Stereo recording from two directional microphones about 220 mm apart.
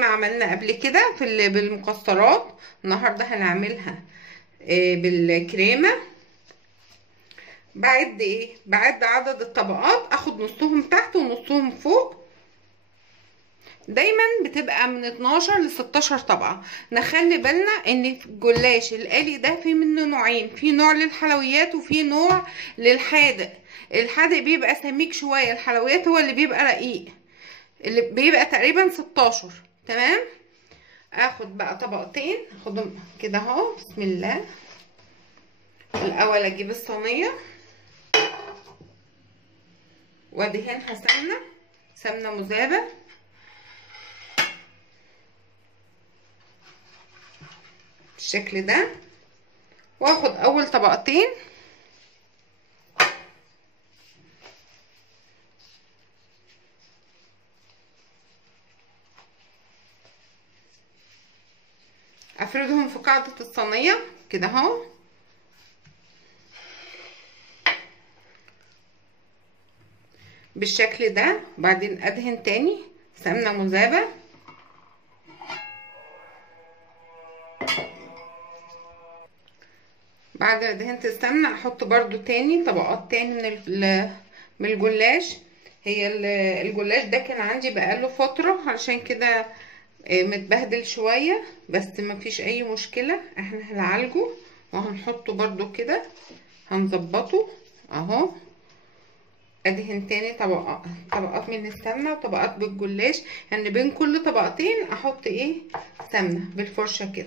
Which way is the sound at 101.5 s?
40° right (ahead or behind).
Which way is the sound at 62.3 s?
50° right (ahead or behind).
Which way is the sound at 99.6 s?
45° right (ahead or behind).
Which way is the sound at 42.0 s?
45° right (ahead or behind).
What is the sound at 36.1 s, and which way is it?
A woman's voice, 35° right (ahead or behind).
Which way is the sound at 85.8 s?
45° right (ahead or behind).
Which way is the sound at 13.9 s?
45° right (ahead or behind).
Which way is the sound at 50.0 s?
45° right (ahead or behind).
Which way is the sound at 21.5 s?
50° right (ahead or behind).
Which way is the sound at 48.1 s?
45° right (ahead or behind).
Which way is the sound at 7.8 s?
50° right (ahead or behind).